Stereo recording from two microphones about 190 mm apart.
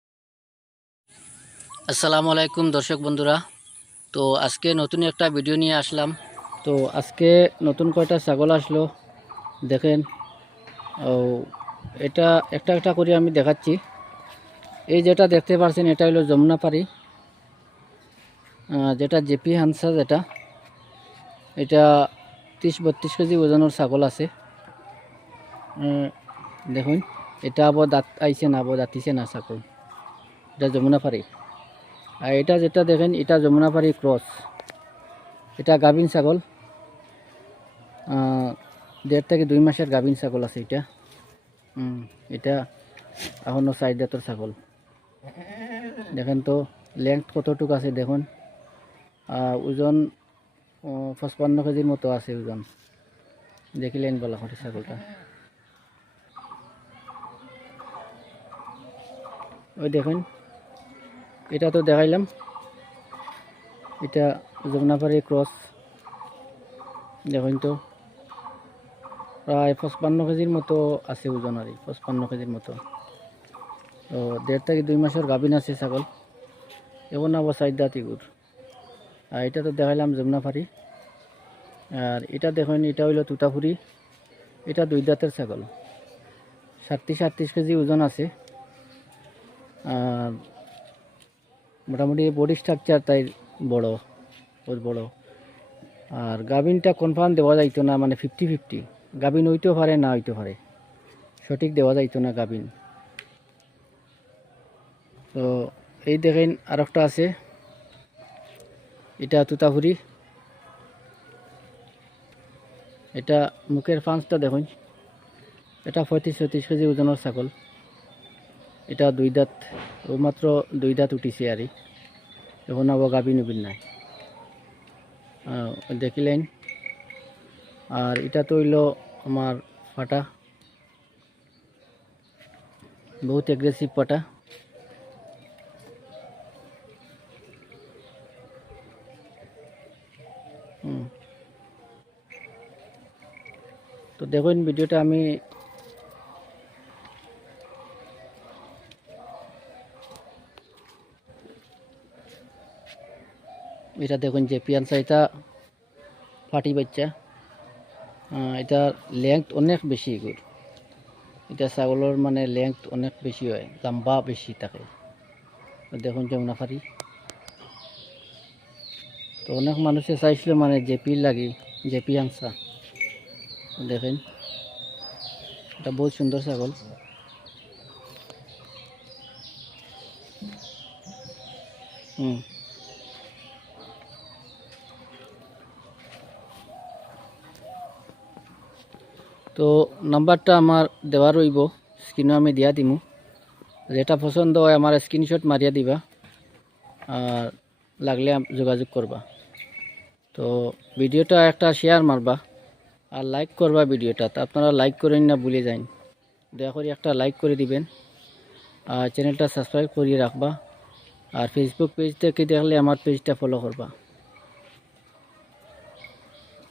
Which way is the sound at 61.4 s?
5° left (ahead or behind).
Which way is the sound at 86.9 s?
10° left (ahead or behind).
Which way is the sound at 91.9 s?
15° left (ahead or behind).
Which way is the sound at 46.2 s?
15° left (ahead or behind).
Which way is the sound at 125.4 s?
5° left (ahead or behind).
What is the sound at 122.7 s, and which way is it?
Speech, 10° left (ahead or behind).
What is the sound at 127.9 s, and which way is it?
Speech, 10° left (ahead or behind).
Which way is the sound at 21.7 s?
Centre (ahead or behind).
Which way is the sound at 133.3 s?
10° left (ahead or behind).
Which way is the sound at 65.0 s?
10° left (ahead or behind).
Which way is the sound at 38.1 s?
15° left (ahead or behind).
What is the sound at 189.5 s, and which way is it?
Speech, 5° left (ahead or behind).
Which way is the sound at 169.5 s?
10° left (ahead or behind).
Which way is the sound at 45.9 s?
35° left (ahead or behind).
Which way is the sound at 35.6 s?
15° left (ahead or behind).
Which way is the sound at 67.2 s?
5° left (ahead or behind).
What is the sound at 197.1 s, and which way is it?
Speech, 10° left (ahead or behind).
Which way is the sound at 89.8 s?
10° left (ahead or behind).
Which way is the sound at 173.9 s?
Centre (ahead or behind).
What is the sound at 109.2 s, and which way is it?
Speech, 10° left (ahead or behind).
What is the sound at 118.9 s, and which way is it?
Speech, 10° left (ahead or behind).